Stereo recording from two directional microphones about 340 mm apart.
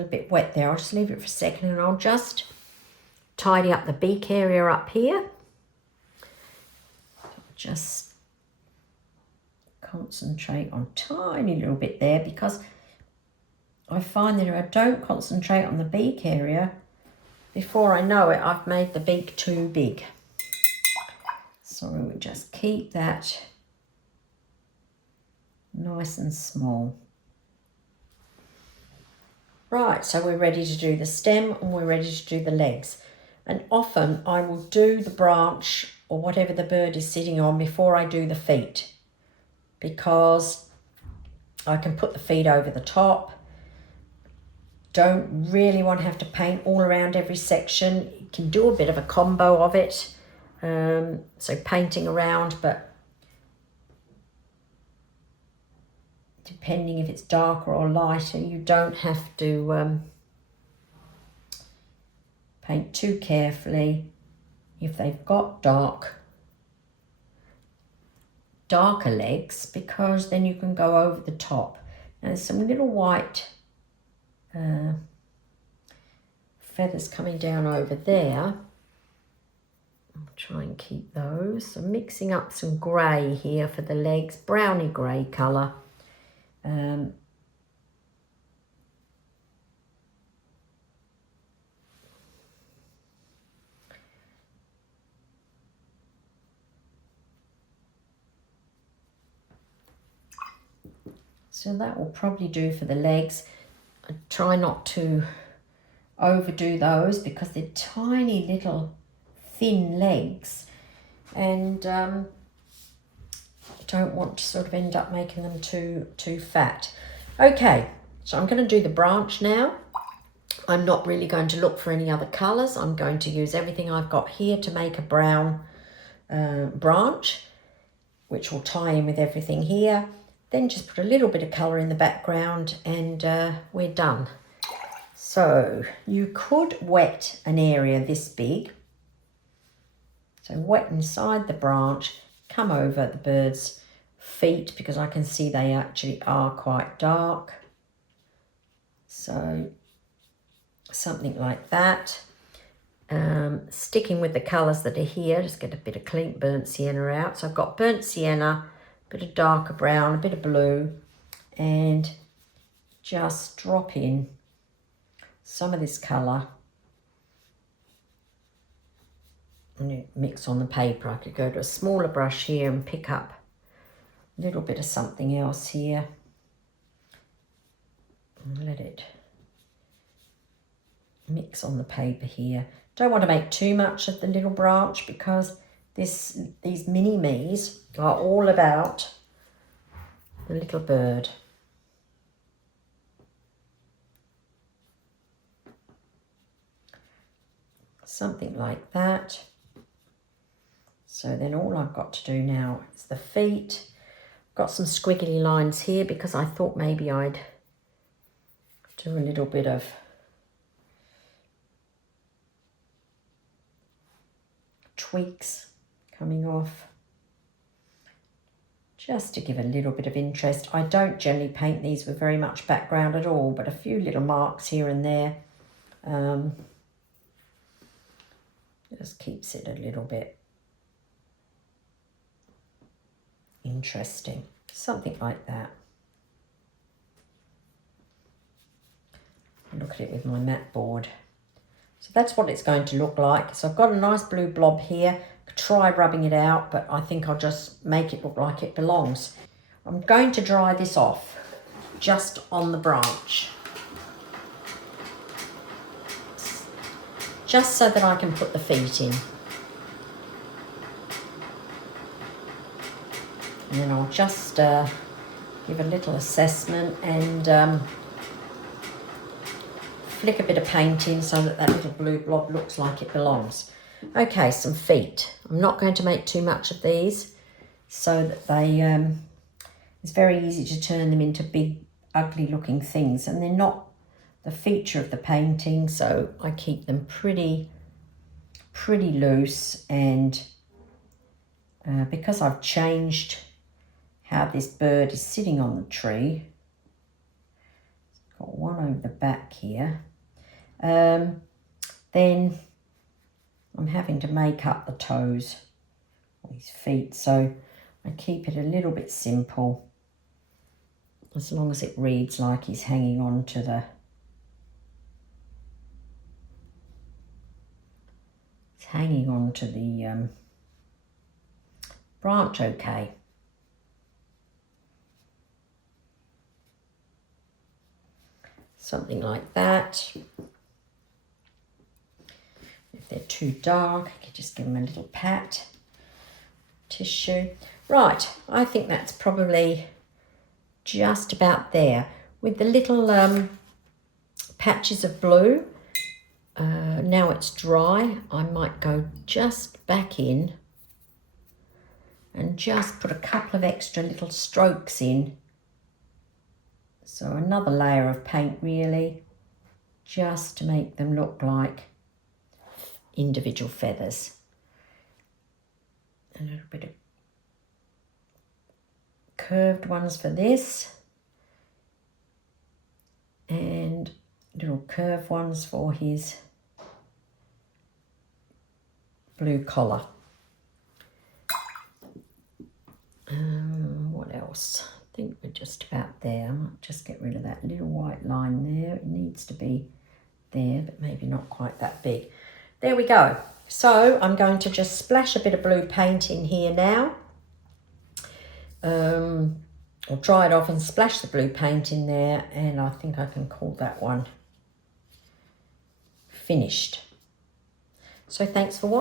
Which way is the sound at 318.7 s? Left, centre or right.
Centre.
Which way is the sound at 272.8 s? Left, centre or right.
Centre.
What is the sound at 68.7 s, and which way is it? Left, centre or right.
Speech, centre.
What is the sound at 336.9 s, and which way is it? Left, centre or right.
Speech, centre.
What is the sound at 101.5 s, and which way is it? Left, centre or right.
Speech, centre.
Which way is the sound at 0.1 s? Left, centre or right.
Centre.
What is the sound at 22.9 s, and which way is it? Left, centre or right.
Speech, right.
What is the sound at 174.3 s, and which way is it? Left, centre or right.
Speech, centre.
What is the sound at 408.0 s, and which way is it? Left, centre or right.
Speech, centre.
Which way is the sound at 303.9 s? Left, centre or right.
Centre.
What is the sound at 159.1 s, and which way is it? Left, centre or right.
Speech, centre.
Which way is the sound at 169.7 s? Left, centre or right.
Centre.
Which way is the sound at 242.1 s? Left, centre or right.
Centre.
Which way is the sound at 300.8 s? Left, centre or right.
Centre.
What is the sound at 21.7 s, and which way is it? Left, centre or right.
Speech, centre.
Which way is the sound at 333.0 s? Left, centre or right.
Centre.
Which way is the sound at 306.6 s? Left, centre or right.
Centre.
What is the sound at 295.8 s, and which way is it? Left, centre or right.
Speech, centre.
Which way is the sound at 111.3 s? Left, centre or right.
Centre.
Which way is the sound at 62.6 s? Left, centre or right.
Centre.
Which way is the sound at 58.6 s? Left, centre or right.
Centre.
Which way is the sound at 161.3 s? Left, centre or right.
Centre.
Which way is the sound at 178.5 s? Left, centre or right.
Centre.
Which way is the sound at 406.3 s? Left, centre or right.
Centre.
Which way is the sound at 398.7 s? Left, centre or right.
Centre.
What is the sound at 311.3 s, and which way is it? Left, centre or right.
Speech, centre.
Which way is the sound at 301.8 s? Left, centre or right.
Centre.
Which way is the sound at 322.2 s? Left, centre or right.
Right.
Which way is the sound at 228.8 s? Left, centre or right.
Centre.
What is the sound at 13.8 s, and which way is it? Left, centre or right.
Speech, centre.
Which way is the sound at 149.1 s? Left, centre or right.
Centre.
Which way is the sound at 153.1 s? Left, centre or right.
Centre.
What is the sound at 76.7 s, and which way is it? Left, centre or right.
Speech, centre.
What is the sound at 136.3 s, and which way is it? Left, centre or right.
Speech, centre.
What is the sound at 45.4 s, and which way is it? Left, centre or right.
Speech, centre.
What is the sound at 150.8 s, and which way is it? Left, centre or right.
Speech, centre.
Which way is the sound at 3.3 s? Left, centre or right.
Centre.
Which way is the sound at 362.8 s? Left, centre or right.
Centre.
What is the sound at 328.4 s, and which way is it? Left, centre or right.
Speech, centre.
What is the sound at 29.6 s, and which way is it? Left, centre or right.
Speech, centre.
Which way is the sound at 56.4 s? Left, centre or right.
Centre.